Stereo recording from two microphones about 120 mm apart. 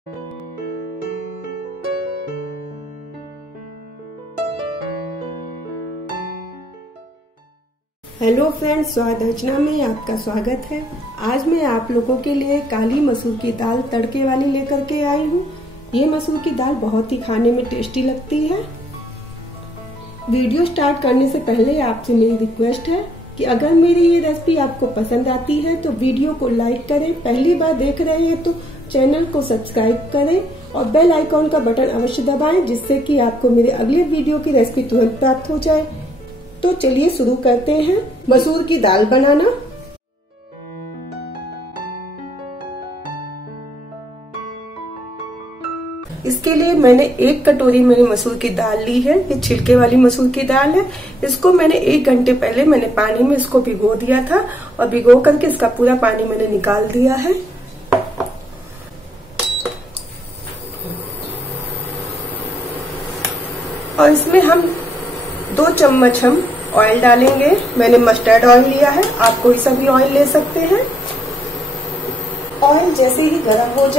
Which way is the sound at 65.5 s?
20° left (ahead or behind).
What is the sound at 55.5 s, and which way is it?
A woman's voice, 10° right (ahead or behind).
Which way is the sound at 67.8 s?
Centre (ahead or behind).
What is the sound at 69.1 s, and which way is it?
A woman's voice, 15° right (ahead or behind).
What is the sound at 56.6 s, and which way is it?
A woman's voice, 25° right (ahead or behind).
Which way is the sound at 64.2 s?
15° left (ahead or behind).